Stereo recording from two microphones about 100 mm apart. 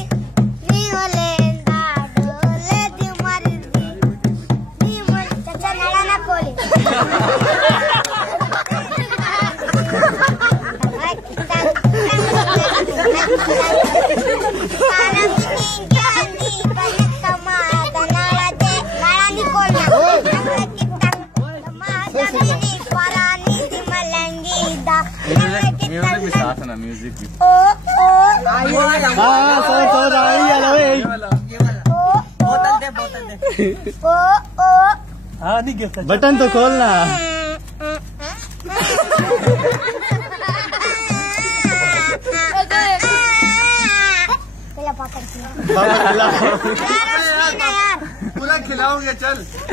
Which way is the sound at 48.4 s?
35° left (ahead or behind).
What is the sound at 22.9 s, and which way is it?
Music, 25° left (ahead or behind).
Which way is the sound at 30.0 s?
70° right (ahead or behind).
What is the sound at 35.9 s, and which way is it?
Speech, 55° right (ahead or behind).